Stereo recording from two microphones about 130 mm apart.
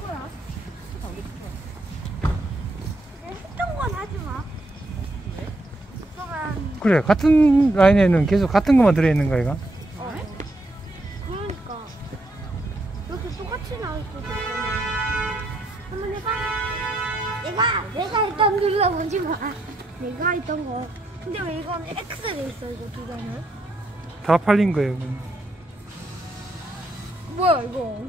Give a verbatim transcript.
거야. 했던 건 하지 마. 왜? 그러면 그래, 같은 라인에는 계속 같은 것만 들어있는 거야, 이거? 어? 그러니까 이렇게 똑같이 나올 수도 있잖아. 한번 해봐. 내가 내가 했던 글로 보지 마. 내가 했던 거. 근데 왜 이건 X가 있어, 이거 두 개는? 다 팔린 거예요. 뭐야 이거?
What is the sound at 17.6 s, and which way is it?
A child's voice, 35° right (ahead or behind).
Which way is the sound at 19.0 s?
85° right.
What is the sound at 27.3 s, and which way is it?
A woman's voice, 50° right (ahead or behind).